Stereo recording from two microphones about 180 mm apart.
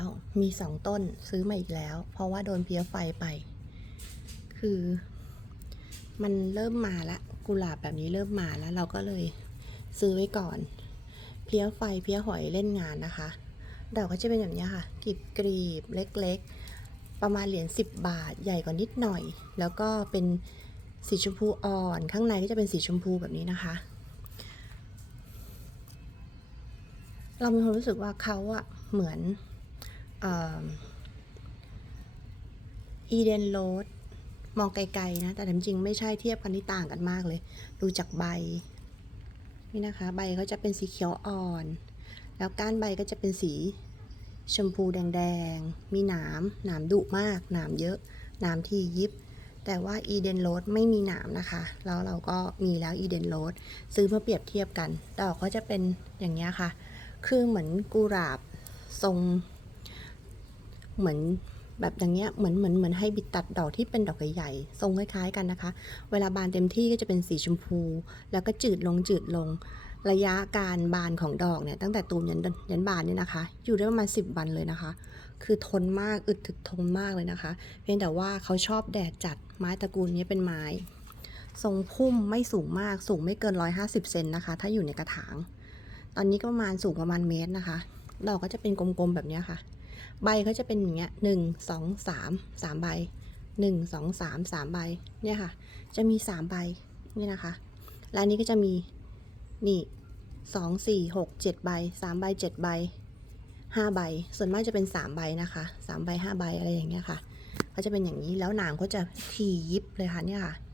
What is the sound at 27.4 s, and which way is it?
A woman's voice, 25° left (ahead or behind).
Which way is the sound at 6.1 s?
20° left (ahead or behind).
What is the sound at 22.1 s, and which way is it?
A woman's voice, 25° left (ahead or behind).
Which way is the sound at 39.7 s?
25° left (ahead or behind).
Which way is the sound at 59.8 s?
25° left (ahead or behind).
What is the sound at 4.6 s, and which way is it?
A woman's voice, 30° left (ahead or behind).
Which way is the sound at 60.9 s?
25° left (ahead or behind).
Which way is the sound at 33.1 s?
30° left (ahead or behind).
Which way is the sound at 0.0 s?
30° left (ahead or behind).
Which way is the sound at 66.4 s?
25° left (ahead or behind).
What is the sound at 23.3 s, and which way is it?
Speech, 10° left (ahead or behind).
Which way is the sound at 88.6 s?
30° left (ahead or behind).